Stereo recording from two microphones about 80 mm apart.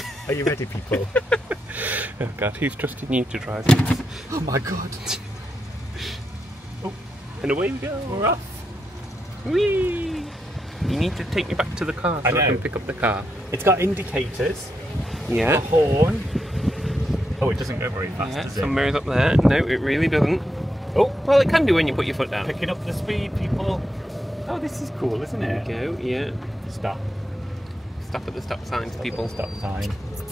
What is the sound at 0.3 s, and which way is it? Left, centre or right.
Speech, left.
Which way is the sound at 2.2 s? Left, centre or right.
Right.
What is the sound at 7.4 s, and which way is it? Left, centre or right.
Speech, centre.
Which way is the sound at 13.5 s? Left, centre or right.
Right.